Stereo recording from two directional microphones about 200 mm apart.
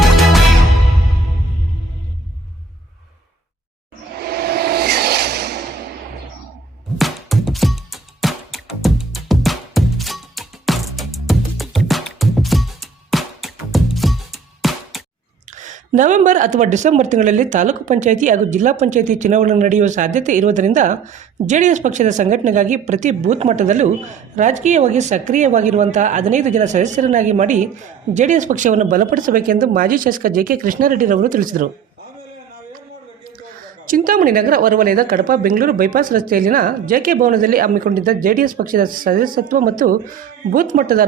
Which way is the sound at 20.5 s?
40° right (ahead or behind).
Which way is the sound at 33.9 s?
45° right (ahead or behind).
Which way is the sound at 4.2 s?
50° right (ahead or behind).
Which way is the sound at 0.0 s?
Centre (ahead or behind).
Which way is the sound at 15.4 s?
40° right (ahead or behind).